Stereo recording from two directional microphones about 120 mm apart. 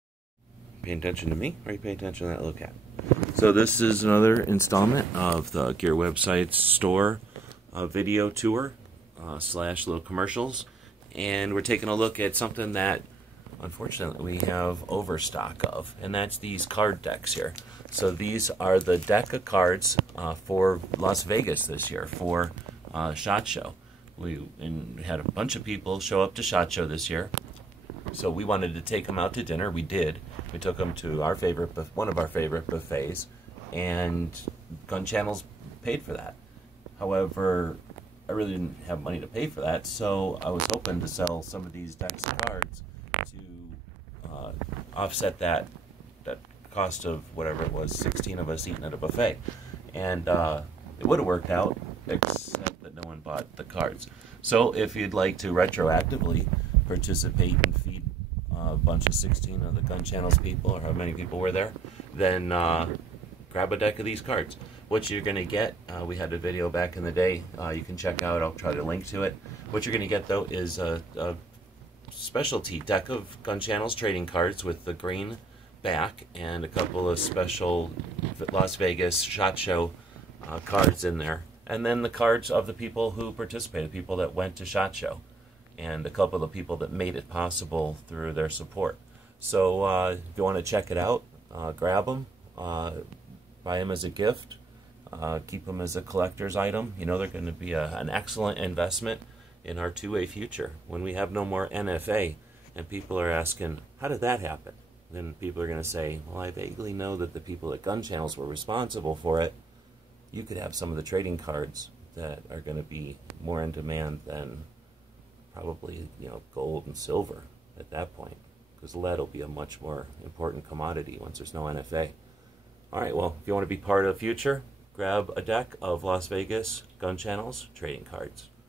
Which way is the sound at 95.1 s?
25° right (ahead or behind).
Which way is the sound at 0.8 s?
10° left (ahead or behind).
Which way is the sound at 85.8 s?
Centre (ahead or behind).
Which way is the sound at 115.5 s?
30° right (ahead or behind).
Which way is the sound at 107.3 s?
30° right (ahead or behind).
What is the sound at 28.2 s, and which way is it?
Speech, 55° left (ahead or behind).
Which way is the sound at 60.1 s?
60° left (ahead or behind).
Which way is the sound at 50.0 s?
25° left (ahead or behind).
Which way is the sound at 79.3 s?
50° left (ahead or behind).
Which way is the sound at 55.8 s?
30° left (ahead or behind).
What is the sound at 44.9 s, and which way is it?
Speech, 55° left (ahead or behind).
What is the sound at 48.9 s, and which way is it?
Speech, 50° left (ahead or behind).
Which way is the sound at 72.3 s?
45° left (ahead or behind).